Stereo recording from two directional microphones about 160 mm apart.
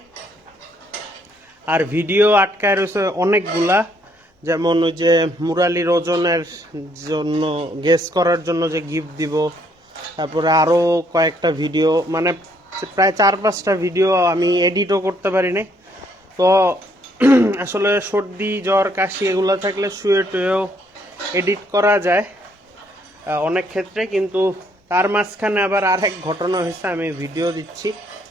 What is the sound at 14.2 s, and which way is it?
Speech, 20° right (ahead or behind).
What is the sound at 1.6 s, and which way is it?
A man's voice, 10° right (ahead or behind).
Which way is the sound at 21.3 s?
20° right (ahead or behind).